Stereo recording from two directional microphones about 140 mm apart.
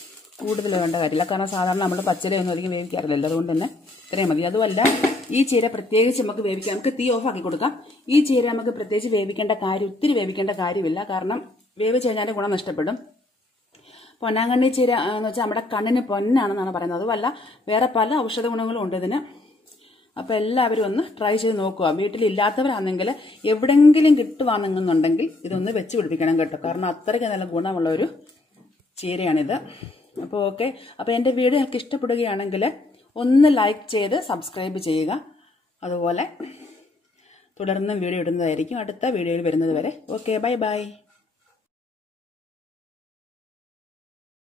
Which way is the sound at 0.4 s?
30° left (ahead or behind).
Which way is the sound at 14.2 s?
45° left (ahead or behind).